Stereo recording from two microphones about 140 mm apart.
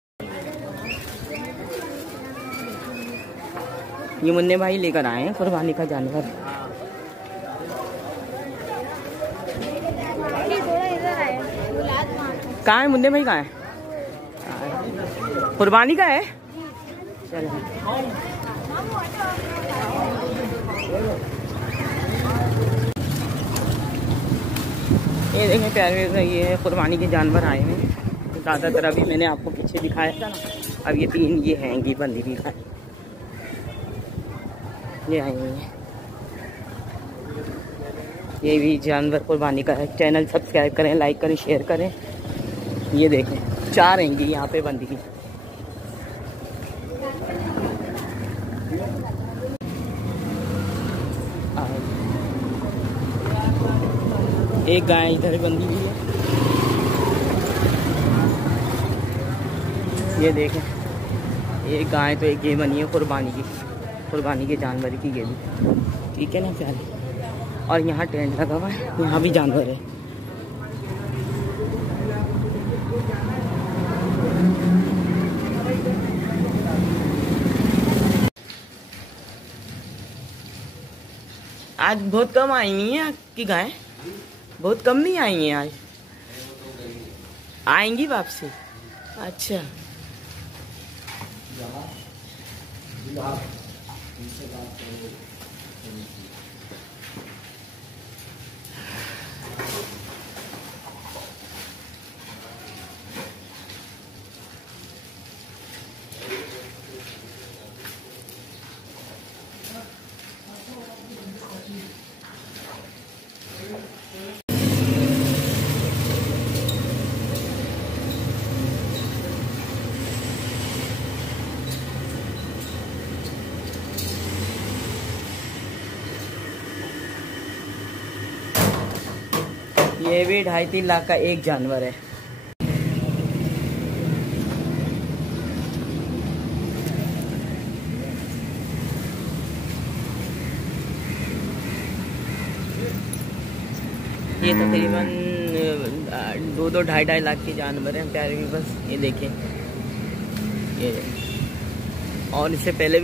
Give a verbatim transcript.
ये मुन्ने भाई लेकर आए हैं कुर्बानी का जानवर। कहाँ है मुन्ने भाई, कहाँ है? कुर्बानी का है। चलो ये देखें प्यारे, ये है कुर्बानी के जानवर आए हैं। ज़्यादातर अभी मैंने आपको पीछे दिखाया था ना, अब ये तीन ये हैंगी बंदी भी है, ये आई हुई है। ये भी जानवर कुर्बानी का है। चैनल सब्सक्राइब करें, लाइक करें, शेयर करें। ये देखें चार हैंगी यहाँ पे बंदी की। एक गाय इधर बंदी हुई है। ये देखें एक गाय तो एक ये बनी है कुर्बानी की, कुर्बानी के जानवर की ये भी, ठीक है ना प्यारे। और यहाँ टेंट लगा हुआ है, यहाँ भी जानवर है। आज बहुत कम आई नहीं है आपकी गाय, बहुत कम नहीं आई हैं आज, आएंगी वापसी। अच्छा ये भी ढाई तीन लाख का एक जानवर है। ये तकरीबन दो दो ढाई ढाई लाख के जानवर हैं प्यारे भी। बस ये देखें, ये और इससे पहले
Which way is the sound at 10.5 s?
Centre (ahead or behind).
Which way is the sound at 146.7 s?
15° right (ahead or behind).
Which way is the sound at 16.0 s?
15° right (ahead or behind).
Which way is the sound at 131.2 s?
15° right (ahead or behind).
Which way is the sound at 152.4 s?
10° right (ahead or behind).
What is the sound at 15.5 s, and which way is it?
Speech, 5° right (ahead or behind).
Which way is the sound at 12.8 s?
20° left (ahead or behind).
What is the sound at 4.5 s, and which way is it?
Speech, 15° right (ahead or behind).